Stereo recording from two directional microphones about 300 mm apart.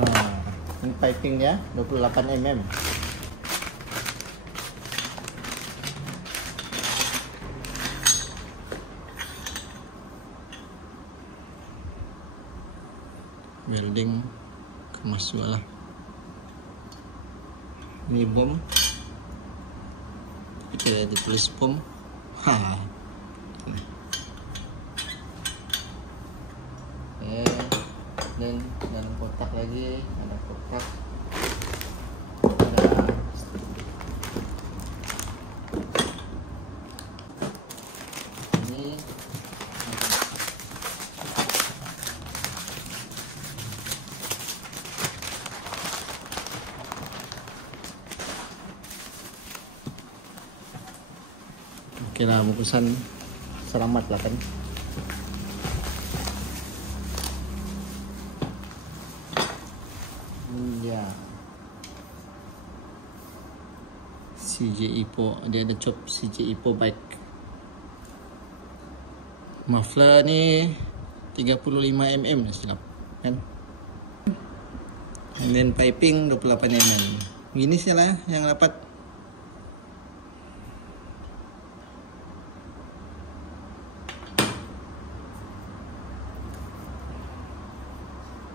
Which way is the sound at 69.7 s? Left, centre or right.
Centre.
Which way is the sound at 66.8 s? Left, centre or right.
Right.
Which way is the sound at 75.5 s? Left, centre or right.
Right.